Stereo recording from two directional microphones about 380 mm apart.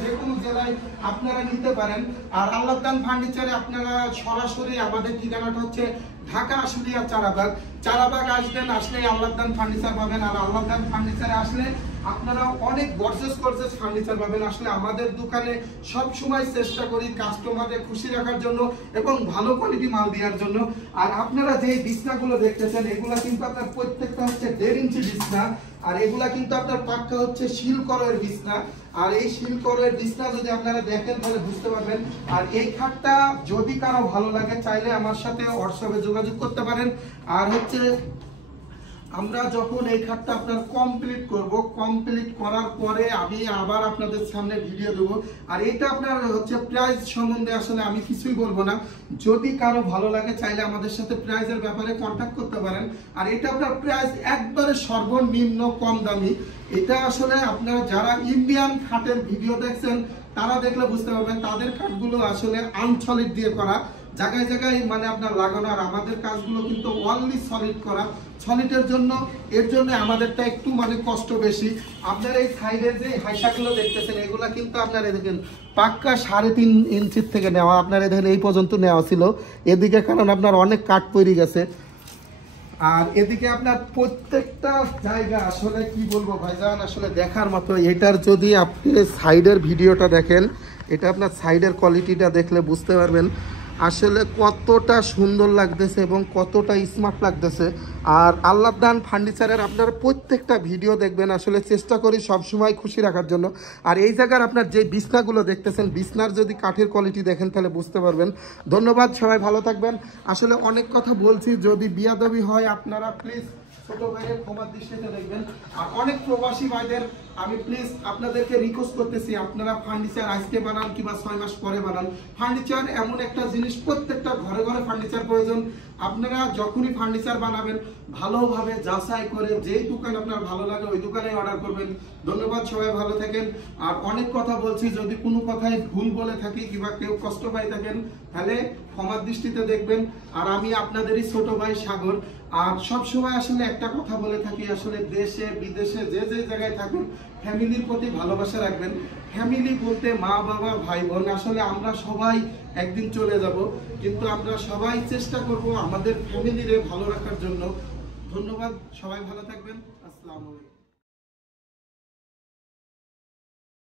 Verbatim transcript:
যে কোনো জেলায় আপনারা নিতে পারেন। আর আল্লাহদান ফার্নিচারে আপনারা সরাসরি আমাদের ঠিকানাটা হচ্ছে ঢাকা আশুলিয়া চারাবাগ। চারাবাগ আসবেন, আসলে আল্লাহদান ফার্নিচার পাবেন। আর আল্লাহদান ফার্নিচারে আসলে আপনারা অনেক গর্জাস গর্জাস ফার্নিচার পাবেন। আসলে আমাদের দোকানে সব সময় চেষ্টা করি কাস্টমারদের খুশি রাখার জন্য এবং ভালো কোয়ালিটি মাল দেওয়ার জন্য। আর আপনারা যে বিছনাগুলো দেখতেছেন এগুলা কিন্তু আপনার প্রত্যেকটা হচ্ছে দেড় ইঞ্চি বিছনা। আর এগুলা কিন্তু আপনার পাক্কা হচ্ছে শিল করয়ের বিছনা। আর এই শিল করয়ের বিছনা যদি আপনারা দেখেন তাহলে বুঝতে পারবেন। আর এই খাটটা যদি কারো ভালো লাগে চাইলে আমার সাথে হোয়াটসঅ্যাপে যোগাযোগ করতে পারেন। আর হচ্ছে আমরা যখন এই খাটটা আপনার কমপ্লিট করব, কমপ্লিট করার পরে আমি আবার আপনাদের সামনে ভিডিও দেবো। আর এটা আপনার হচ্ছে প্রাইস সম্বন্ধে আসলে আমি কিছুই বলবো না, যদি কারো ভালো লাগে চাইলে আমাদের সাথে প্রাইসের ব্যাপারে কন্ট্যাক্ট করতে পারেন। আর এটা আপনার প্রাইস একবারে সর্বনিম্ন কম দামি। এটা আসলে আপনারা যারা ইন্ডিয়ান খাটের ভিডিও দেখছেন তারা দেখলে বুঝতে পারবেন তাদের খাটগুলো আসলে আনসলিড দিয়ে করা, জায়গায় জায়গায় মানে আপনার লাগানো। আর আমাদের কাজগুলো কিন্তু অনলি সলিড করা। সলিডের জন্য এর জন্য আমাদেরটা একটু মানে কষ্ট বেশি। আপনার এই সাইডের যে হাইসাগুলো দেখতেছেন এগুলা কিন্তু আপনারা দেখেন পাক্কা সাড়ে তিন ইঞ্চির থেকে নেওয়া। আপনারা দেখেন এই পর্যন্ত নেওয়া ছিল এদিকে, কারণ আপনার অনেক কাঠ পড়ে গেছে। আর এদিকে আপনার প্রত্যেকটা জায়গা আসলে কি বলবো ভাইজান, আসলে দেখার মতো। এটার যদি আপনি সাইডের ভিডিওটা দেখেন, এটা আপনার সাইডের কোয়ালিটিটা দেখলে বুঝতে পারবেন আসলে কতটা সুন্দর লাগতেছে এবং কতটা স্মার্ট লাগতেছে। আর আল্লাহদান ফার্নিচারের আপনারা প্রত্যেকটা ভিডিও দেখবেন, আসলে চেষ্টা করি সবসময় খুশি রাখার জন্য। আর এই জায়গার আপনার যে বিছনাগুলো দেখতেছেন বিছনার যদি কাঠের কোয়ালিটি দেখেন তাহলে বুঝতে পারবেন। ধন্যবাদ, সবাই ভালো থাকবেন। আসলে অনেক কথা বলছি, যদি বিয়াদবি হয় আপনারা প্লিজ ছোট ভাইয়ের ক্ষমার দৃষ্টিতে দেখবেন। আর অনেক প্রবাসী ভাইদের আমি প্লিজ আপনাদেরকে রিকোয়েস্ট করতেছি, আপনারা ফার্নিচার আজকে বানান কিংবা ছয় মাস পরে বানান। ফার্নিচার এমন একটা জিনিস, প্রত্যেকটা ঘরে ঘরে ফার্নিচার প্রয়োজন। আপনারা যখনই ফার্নিচার বানাবেন ভালোভাবে যাচাই করে যেই দোকান আপনার ভালো লাগে ওই দোকানে অর্ডার করবেন। ধন্যবাদ, সবাই ভালো থাকেন। আর অনেক কথা বলছি, যদি কোনো কথায় ভুল বলে থাকি কিংবা কেউ কষ্ট পাই থাকেন তাহলে ক্ষমার দৃষ্টিতে দেখবেন। আর আমি আপনাদেরই ছোট ভাই সাগর। আর সবসময় আসলে একটা কথা বলে থাকি, আসলে দেশে বিদেশে যে যে জায়গায় থাকেন ফ্যামিলির প্রতি ভালোবাসা রাখবেন। ফ্যামিলি বলতে মা বাবা ভাই বোন, আসলে আমরা সবাই একদিন চলে যাব, কিন্তু আমরা সবাই চেষ্টা করব আমাদের ফ্যামিলিরে ভালো রাখার জন্য। ধন্যবাদ, সবাই ভালো থাকবেন। আসসালামু আলাইকুম।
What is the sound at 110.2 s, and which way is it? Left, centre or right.
A man's voice, centre.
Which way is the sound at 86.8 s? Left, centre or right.
Centre.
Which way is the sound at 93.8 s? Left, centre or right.
Centre.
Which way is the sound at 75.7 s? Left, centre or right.
Centre.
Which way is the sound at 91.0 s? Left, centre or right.
Centre.